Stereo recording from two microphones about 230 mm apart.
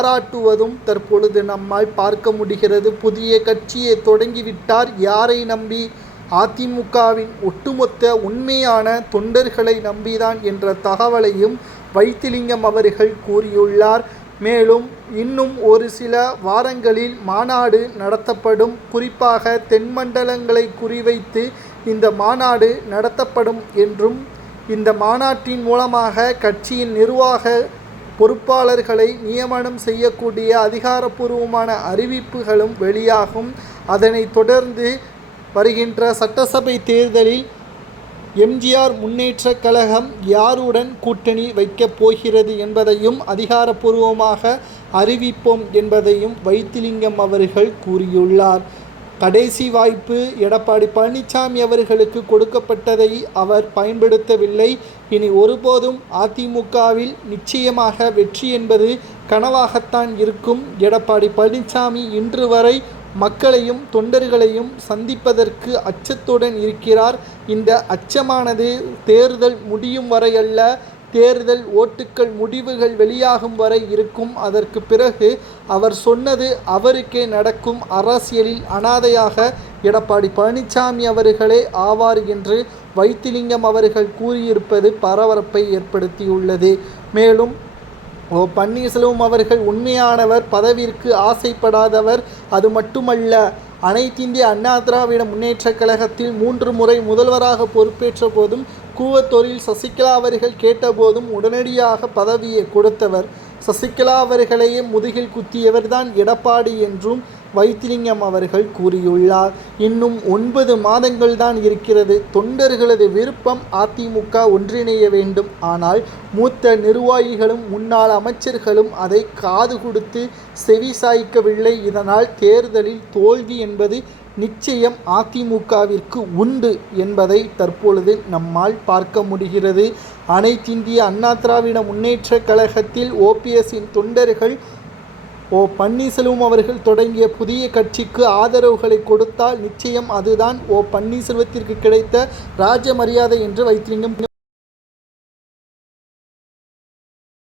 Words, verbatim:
பாராட்டுவதும் தற்பொழுது நம்மால் பார்க்க முடிகிறது. புதிய கட்சியை தொடங்கிவிட்டார். யாரை நம்பி? அதிமுகவின் ஒட்டுமொத்த உண்மையான தொண்டர்களை நம்பிதான் என்ற தகவலையும் வைத்திலிங்கம் அவர்கள் கூறியுள்ளார். மேலும் இன்னும் ஒரு சில வாரங்களில் மாநாடு நடத்தப்படும். குறிப்பாக தென்மண்டலங்களை குறிவைத்து இந்த மாநாடு நடத்தப்படும் என்றும் இந்த மாநாட்டின் மூலமாக கட்சியின் நிர்வாக பொறுப்பாளர்களை நியமனம் செய்யக்கூடிய அதிகாரப்பூர்வமான அறிவிப்புகளும் வெளியாகும். அதனைத் தொடர்ந்து வருகின்ற சட்டசபை தேர்தலில் எம்ஜிஆர் முன்னேற்ற கழகம் யாருடன் கூட்டணி வைக்கப் போகிறது என்பதையும் அதிகாரப்பூர்வமாக அறிவிப்போம் என்பதையும் வைத்திலிங்கம் அவர்கள் கூறியுள்ளார். கடைசி வாய்ப்பு எடப்பாடி பழனிசாமி அவர்களுக்கு கொடுக்கப்பட்டதை அவர் பயன்படுத்தவில்லை. இனி ஒருபோதும் அதிமுகவில் நிச்சயமாக வெற்றி என்பது கனவாகத்தான் இருக்கும். எடப்பாடி பழனிசாமி இன்று வரை மக்களையும் தொண்டர்களையும் சந்திப்பதற்கு அச்சத்துடன் இருக்கிறார். இந்த அச்சமானது தேர்தல் முடியும் வரை அல்ல, தேர்தல் ஓட்டுக்கள் முடிவுகள் வெளியாகும் வரை இருக்கும். அதற்கு பிறகு அவர் சொன்னது அவருக்கே நடக்கும். அரசியலில் அனாதையாக எடப்பாடி பழனிசாமி அவர்களே ஆவார் என்று வைத்திலிங்கம் அவர்கள் கூறியிருப்பது பரபரப்பை ஏற்படுத்தியுள்ளது. மேலும் ஓ பன்னீர்செல்வம் அவர்கள் உண்மையானவர், பதவிற்கு ஆசைப்படாதவர். அது மட்டுமல்ல, அனைத்திந்திய அண்ணா திராவிட முன்னேற்ற கழகத்தில் மூன்று முறை முதல்வராக பொறுப்பேற்ற போதும் கூவத்தூரில் சசிகலா அவர்கள் கேட்டபோதும் உடனடியாக பதவியை கொடுத்தவர். சசிகலா அவர்களையே முதுகில் குத்தியவர்தான் எடப்பாடி என்றும் வைத்திலிங்கம் அவர்கள் கூறியுள்ளார். இன்னும் ஒன்பது மாதங்கள் தான் இருக்கிறது. தொண்டர்களது விருப்பம் அதிமுக ஒன்றிணைய வேண்டும். ஆனால் மூத்த நிர்வாகிகளும் முன்னாள் அமைச்சர்களும் அதை காது கொடுத்து செவி சாய்க்கவில்லை. இதனால் தேர்தலில் தோல்வி என்பது நிச்சயம் அதிமுகவிற்கு உண்டு என்பதை தற்பொழுது நம்மால் பார்க்க முடிகிறது. அனைத்திந்திய அண்ணா திராவிட முன்னேற்ற கழகத்தில் ஓபிஎஸ்ஸின் தொண்டர்கள் ஓ பன்னீர்செல்வம் அவர்கள் தொடங்கிய புதிய கட்சிக்கு ஆதரவுகளை கொடுத்தால் நிச்சயம் அதுதான் ஓ பன்னீர்செல்வத்திற்கு கிடைத்த ராஜ மரியாதை என்று வைத்திலிங்கம்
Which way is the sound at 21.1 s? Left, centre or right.
Centre.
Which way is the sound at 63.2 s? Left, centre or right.
Right.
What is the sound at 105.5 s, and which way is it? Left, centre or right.
A man's voice, right.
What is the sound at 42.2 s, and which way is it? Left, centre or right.
Speech, right.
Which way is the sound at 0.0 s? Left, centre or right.
Centre.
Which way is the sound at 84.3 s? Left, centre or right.
Right.